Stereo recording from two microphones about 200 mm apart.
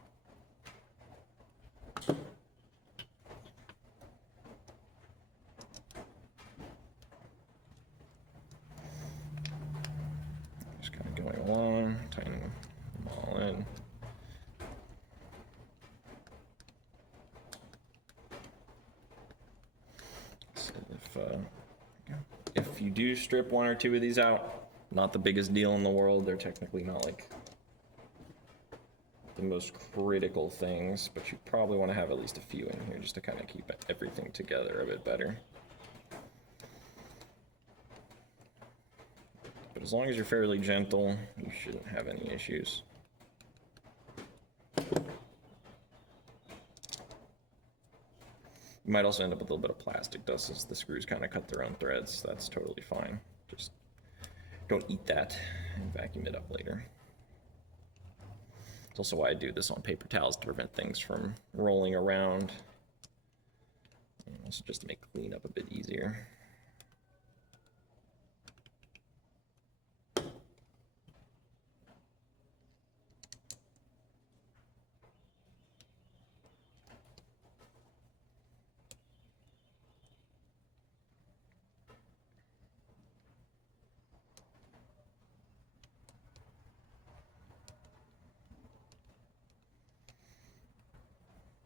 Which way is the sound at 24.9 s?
70° right (ahead or behind).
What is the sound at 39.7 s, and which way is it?
Speech, 65° right (ahead or behind).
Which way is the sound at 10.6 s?
65° right (ahead or behind).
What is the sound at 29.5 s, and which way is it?
Speech, 60° right (ahead or behind).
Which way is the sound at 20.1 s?
65° right (ahead or behind).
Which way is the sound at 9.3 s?
20° right (ahead or behind).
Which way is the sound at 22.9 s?
60° right (ahead or behind).